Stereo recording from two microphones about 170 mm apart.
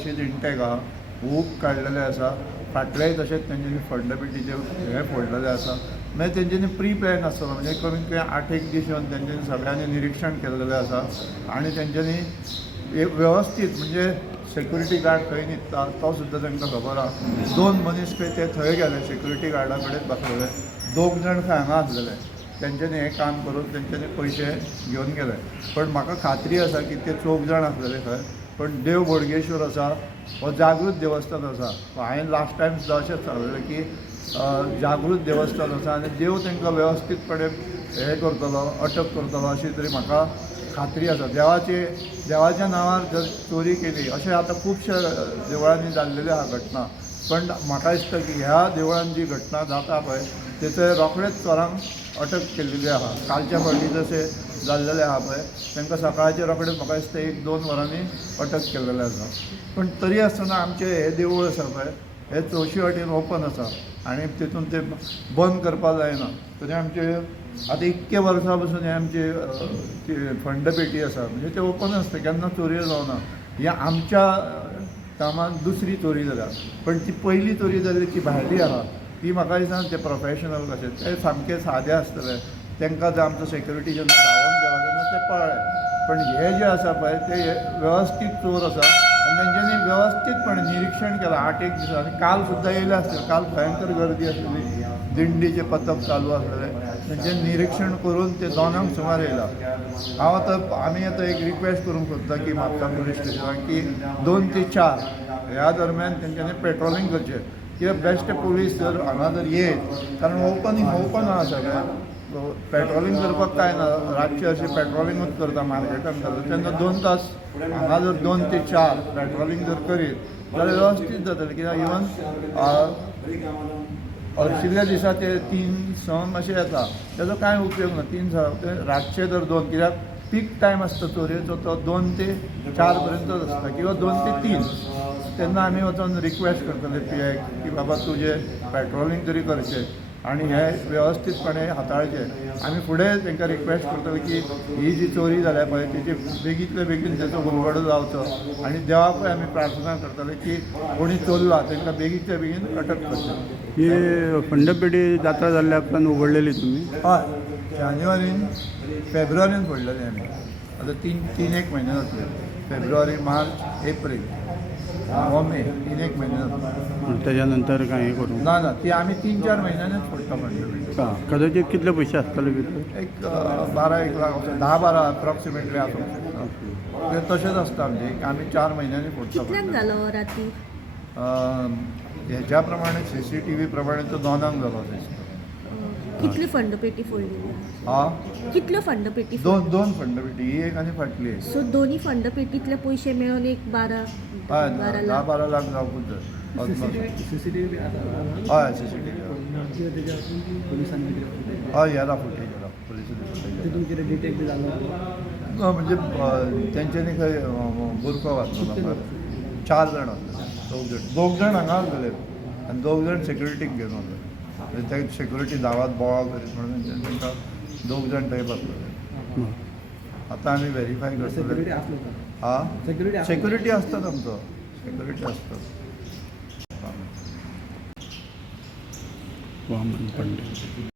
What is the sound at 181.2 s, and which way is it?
A man's voice, 10° left (ahead or behind).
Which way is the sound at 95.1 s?
5° left (ahead or behind).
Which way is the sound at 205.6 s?
5° left (ahead or behind).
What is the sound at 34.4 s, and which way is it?
A man's voice, 10° left (ahead or behind).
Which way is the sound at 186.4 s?
70° right (ahead or behind).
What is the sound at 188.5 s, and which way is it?
A woman's voice, 75° right (ahead or behind).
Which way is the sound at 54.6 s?
5° left (ahead or behind).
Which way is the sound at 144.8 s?
10° left (ahead or behind).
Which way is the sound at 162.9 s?
10° left (ahead or behind).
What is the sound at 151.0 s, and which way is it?
A man's voice, 10° left (ahead or behind).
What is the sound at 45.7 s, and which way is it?
A man's voice, 15° left (ahead or behind).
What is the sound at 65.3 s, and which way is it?
A man's voice, 5° left (ahead or behind).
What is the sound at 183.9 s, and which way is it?
A man's voice, 10° left (ahead or behind).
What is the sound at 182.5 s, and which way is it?
A man's voice, 10° left (ahead or behind).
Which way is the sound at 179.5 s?
80° right.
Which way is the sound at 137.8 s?
10° left (ahead or behind).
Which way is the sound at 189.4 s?
5° left (ahead or behind).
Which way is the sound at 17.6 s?
5° left (ahead or behind).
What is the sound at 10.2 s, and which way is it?
A man's voice, 10° left (ahead or behind).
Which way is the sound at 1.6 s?
5° left (ahead or behind).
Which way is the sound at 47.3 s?
10° left (ahead or behind).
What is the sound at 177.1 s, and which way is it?
A man's voice, 10° left (ahead or behind).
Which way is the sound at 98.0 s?
5° left (ahead or behind).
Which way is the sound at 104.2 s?
10° left (ahead or behind).